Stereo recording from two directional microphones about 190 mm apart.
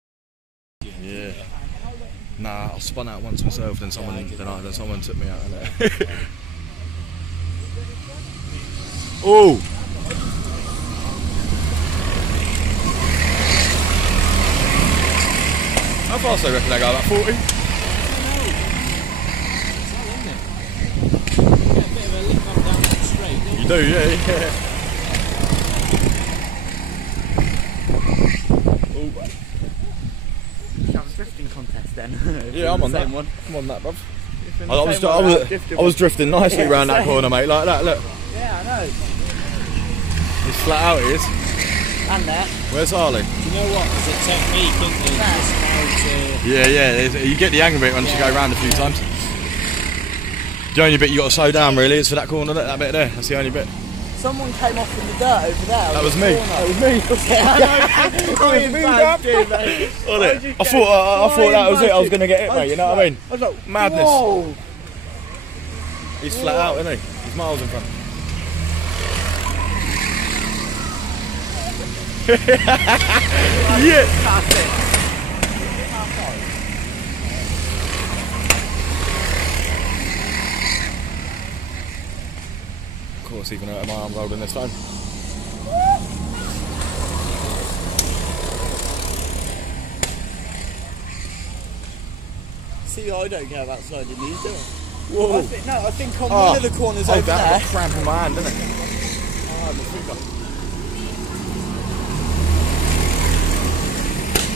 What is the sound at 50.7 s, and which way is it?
A man's voice, 5° left (ahead or behind).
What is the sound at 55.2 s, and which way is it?
Speech, 20° right (ahead or behind).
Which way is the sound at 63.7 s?
5° right (ahead or behind).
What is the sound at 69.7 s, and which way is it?
Vehicle, 50° left (ahead or behind).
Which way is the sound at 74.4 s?
45° left (ahead or behind).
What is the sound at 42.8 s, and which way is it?
Speech, 5° right (ahead or behind).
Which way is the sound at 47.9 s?
5° right (ahead or behind).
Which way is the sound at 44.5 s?
35° left (ahead or behind).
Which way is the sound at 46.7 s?
5° left (ahead or behind).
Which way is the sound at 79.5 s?
45° left (ahead or behind).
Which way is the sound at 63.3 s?
30° right (ahead or behind).